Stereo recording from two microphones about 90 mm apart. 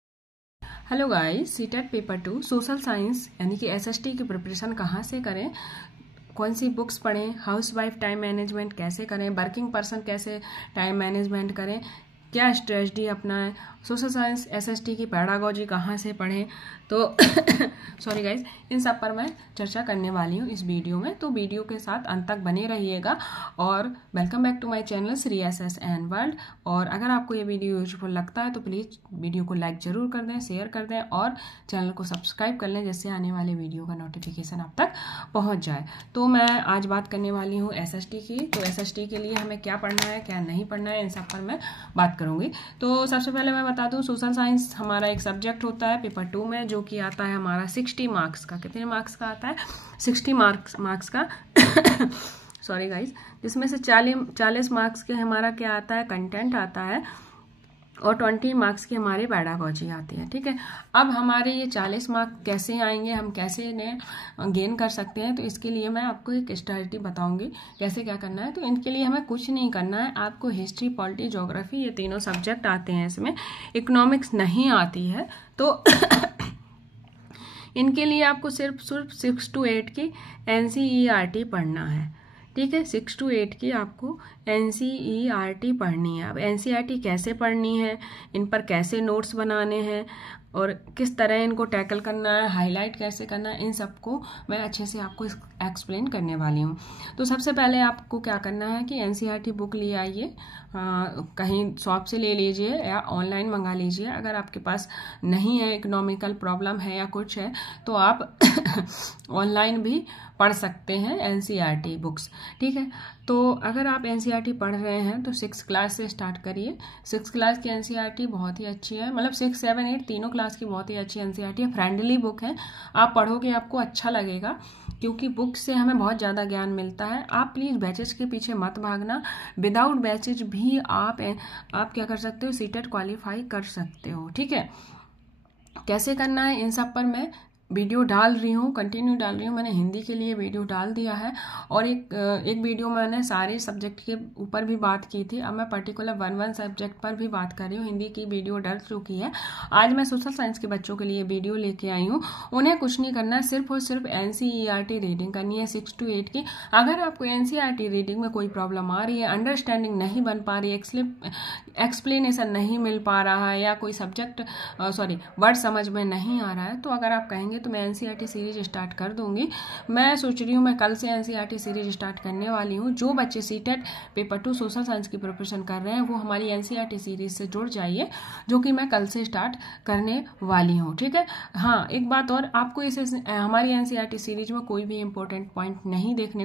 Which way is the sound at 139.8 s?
45° left (ahead or behind).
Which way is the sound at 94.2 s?
75° left (ahead or behind).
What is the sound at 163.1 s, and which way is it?
Speech, 50° left (ahead or behind).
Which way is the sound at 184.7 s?
55° left (ahead or behind).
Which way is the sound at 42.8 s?
70° left (ahead or behind).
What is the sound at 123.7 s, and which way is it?
Speech, 50° left (ahead or behind).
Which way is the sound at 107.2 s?
45° left (ahead or behind).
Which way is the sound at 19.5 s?
65° left (ahead or behind).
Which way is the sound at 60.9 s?
50° left (ahead or behind).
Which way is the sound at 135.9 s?
40° left (ahead or behind).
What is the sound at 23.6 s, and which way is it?
Speech, 45° left (ahead or behind).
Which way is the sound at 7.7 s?
30° left (ahead or behind).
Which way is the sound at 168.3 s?
45° left (ahead or behind).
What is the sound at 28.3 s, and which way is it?
Speech, 60° left (ahead or behind).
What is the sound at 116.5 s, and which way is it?
A woman's voice, 50° left (ahead or behind).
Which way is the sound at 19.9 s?
40° left (ahead or behind).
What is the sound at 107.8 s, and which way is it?
Speech, 55° left (ahead or behind).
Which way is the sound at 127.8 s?
35° left (ahead or behind).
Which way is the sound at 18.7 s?
40° left (ahead or behind).